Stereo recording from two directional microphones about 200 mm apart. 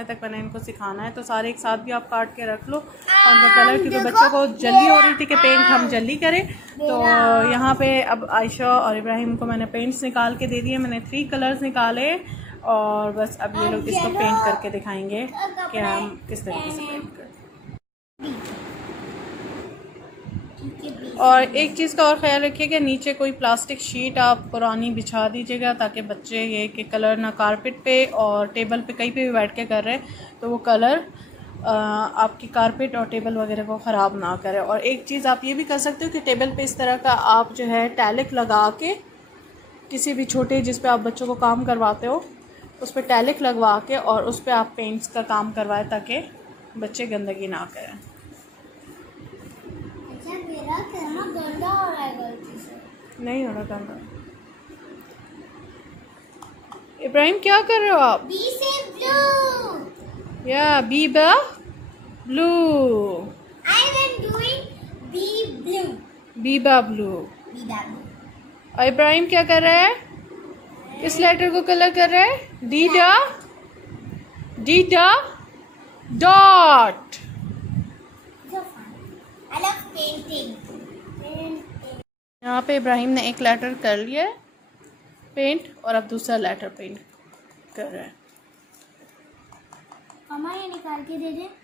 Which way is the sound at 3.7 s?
5° left (ahead or behind).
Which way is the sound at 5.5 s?
40° right (ahead or behind).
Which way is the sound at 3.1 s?
25° right (ahead or behind).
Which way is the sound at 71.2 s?
5° left (ahead or behind).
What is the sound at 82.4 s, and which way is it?
Speech, centre (ahead or behind).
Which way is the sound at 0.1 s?
Centre (ahead or behind).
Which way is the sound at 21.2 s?
5° left (ahead or behind).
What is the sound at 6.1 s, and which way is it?
A woman's voice, 5° left (ahead or behind).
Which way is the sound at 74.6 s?
5° left (ahead or behind).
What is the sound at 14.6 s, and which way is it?
A woman's voice, 5° left (ahead or behind).